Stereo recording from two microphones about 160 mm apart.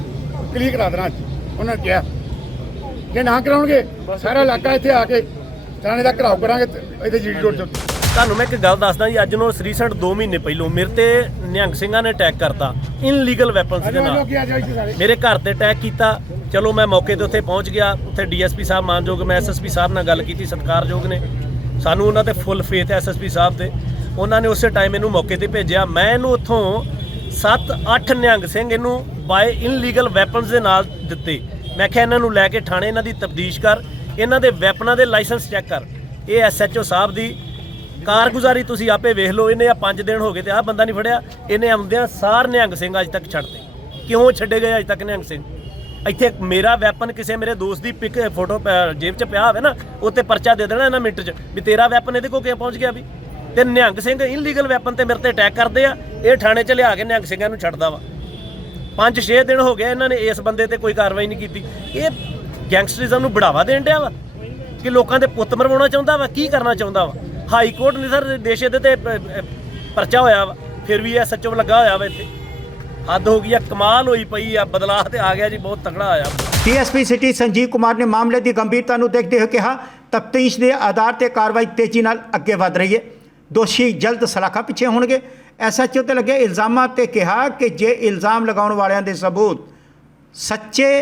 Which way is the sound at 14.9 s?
5° right (ahead or behind).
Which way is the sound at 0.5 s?
Centre (ahead or behind).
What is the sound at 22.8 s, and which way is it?
Speech, 5° right (ahead or behind).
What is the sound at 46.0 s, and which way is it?
Speech, 10° right (ahead or behind).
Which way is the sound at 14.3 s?
80° right.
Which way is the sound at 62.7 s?
5° right (ahead or behind).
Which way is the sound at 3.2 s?
Centre (ahead or behind).